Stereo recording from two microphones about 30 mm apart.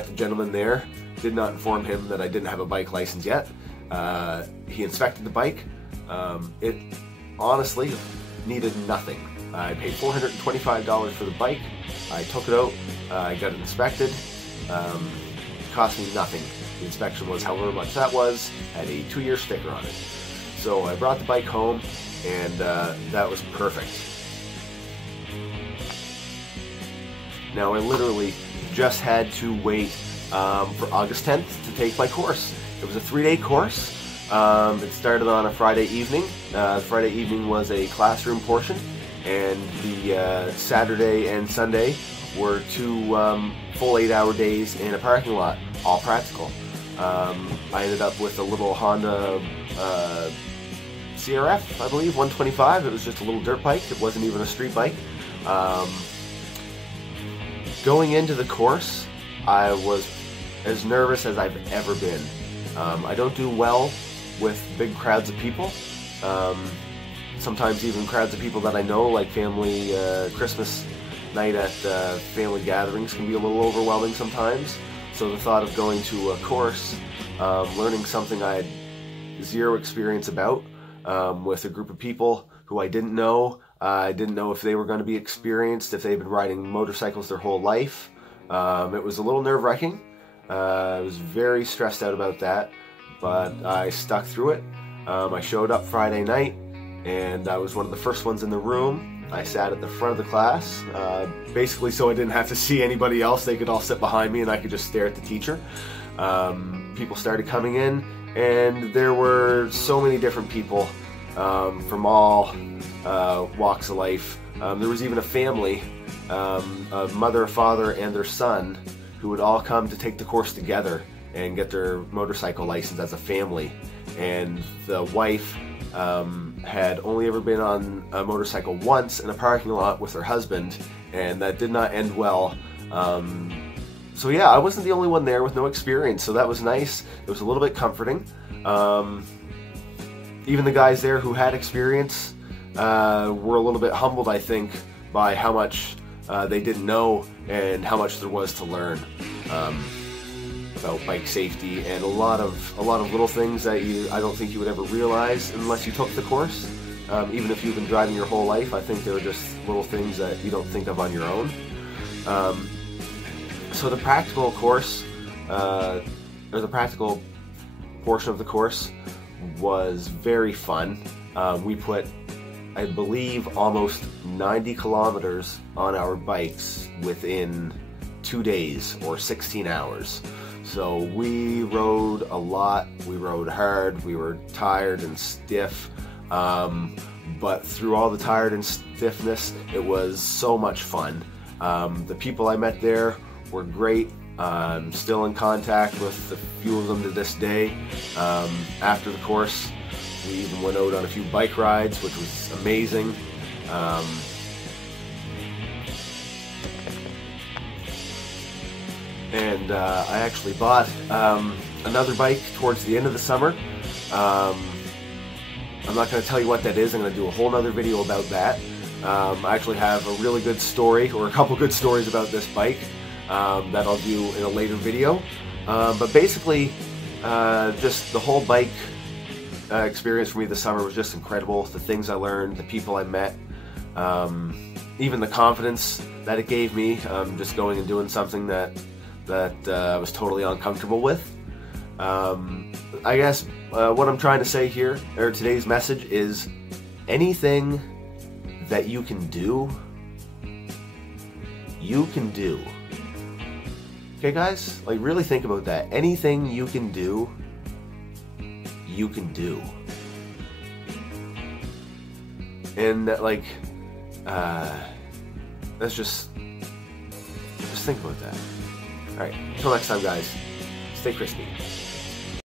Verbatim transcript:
The gentleman there did not inform him that I didn't have a bike license yet. Uh, he inspected the bike. Um, it honestly needed nothing. I paid four hundred twenty-five dollars for the bike. I took it out, uh, I got it inspected. Um, it cost me nothing. The inspection was however much that was, had a two-year sticker on it. So I brought the bike home, and uh, that was perfect. Now I literally just had to wait um, for August tenth to take my course. It was a three-day course. Um, it started on a Friday evening. Uh, Friday evening was a classroom portion, and the uh, Saturday and Sunday were two um, full eight-hour days in a parking lot, all practical. Um, I ended up with a little Honda uh, C R F, I believe, one twenty-five. It was just a little dirt bike. It wasn't even a street bike. Um, going into the course, I was as nervous as I've ever been. Um, I don't do well with big crowds of people. Um, sometimes even crowds of people that I know, like family uh, Christmas night at uh, family gatherings, can be a little overwhelming sometimes. So the thought of going to a course, um, learning something I had zero experience about, um, with a group of people who I didn't know. Uh, I didn't know if they were going to be experienced, if they've been riding motorcycles their whole life. Um, it was a little nerve-wracking. Uh, I was very stressed out about that, but I stuck through it. Um, I showed up Friday night, and I was one of the first ones in the room. I sat at the front of the class, uh, basically so I didn't have to see anybody else. They could all sit behind me and I could just stare at the teacher. Um, people started coming in, and there were so many different people um, from all uh, walks of life. Um, there was even a family, um, a mother, a father, and their son, who would all come to take the course together and get their motorcycle license as a family. And the wife um, had only ever been on a motorcycle once in a parking lot with her husband, and that did not end well. Um, so yeah, I wasn't the only one there with no experience, so that was nice. It was a little bit comforting. Um, even the guys there who had experience uh, were a little bit humbled, I think, by how much uh, they didn't know and how much there was to learn um, about bike safety, and a lot of a lot of little things that you I don't think you would ever realize unless you took the course. Um, even if you've been driving your whole life, I think there are just little things that you don't think of on your own. Um, so the practical course, uh, or the practical portion of the course, was very fun. Um, we put, I believe, almost ninety kilometers on our bikes within two days or sixteen hours. So we rode a lot, we rode hard, we were tired and stiff, um, but through all the tired and stiffness, it was so much fun. Um, the people I met there were great. I'm still in contact with a few of them to this day. Um, after the course, we even went out on a few bike rides, which was amazing. Um, and uh, I actually bought um, another bike towards the end of the summer. Um, I'm not going to tell you what that is. I'm going to do a whole nother video about that. Um, I actually have a really good story, or a couple good stories about this bike um, that I'll do in a later video. Um, but basically, uh, just the whole bike uh, experience for me this summer was just incredible. The things I learned, the people I met, um, even the confidence that it gave me, um, just going and doing something that that uh, I was totally uncomfortable with. Um, I guess uh, what I'm trying to say here, or today's message, is anything that you can do, you can do. Okay, guys? Like, really think about that. Anything you can do, you can do. And, like, uh, let's just, just think about that. Alright, until next time, guys, stay crispy.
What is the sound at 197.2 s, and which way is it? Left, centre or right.
Speech, left.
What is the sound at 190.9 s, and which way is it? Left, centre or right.
Speech, left.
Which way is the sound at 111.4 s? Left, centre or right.
Left.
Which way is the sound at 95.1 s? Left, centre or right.
Left.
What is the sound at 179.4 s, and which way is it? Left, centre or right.
Speech, left.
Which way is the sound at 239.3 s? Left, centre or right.
Centre.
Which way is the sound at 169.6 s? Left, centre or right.
Left.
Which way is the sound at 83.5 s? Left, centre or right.
Left.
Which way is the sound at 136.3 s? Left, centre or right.
Centre.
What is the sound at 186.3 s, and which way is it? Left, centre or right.
Speech, left.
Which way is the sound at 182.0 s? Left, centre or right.
Centre.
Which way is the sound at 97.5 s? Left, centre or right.
Centre.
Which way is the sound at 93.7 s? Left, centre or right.
Centre.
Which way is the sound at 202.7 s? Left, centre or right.
Centre.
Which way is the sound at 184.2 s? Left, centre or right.
Centre.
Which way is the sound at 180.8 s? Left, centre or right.
Centre.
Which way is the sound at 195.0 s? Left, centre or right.
Left.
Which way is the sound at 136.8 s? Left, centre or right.
Left.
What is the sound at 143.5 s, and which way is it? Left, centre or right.
Speech, left.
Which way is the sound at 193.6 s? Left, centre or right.
Left.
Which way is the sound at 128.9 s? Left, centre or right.
Centre.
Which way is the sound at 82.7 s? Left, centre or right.
Centre.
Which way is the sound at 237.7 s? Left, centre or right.
Centre.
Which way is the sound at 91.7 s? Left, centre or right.
Left.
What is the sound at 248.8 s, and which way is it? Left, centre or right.
Speech, left.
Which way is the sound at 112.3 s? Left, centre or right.
Centre.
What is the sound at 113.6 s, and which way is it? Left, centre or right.
Speech, centre.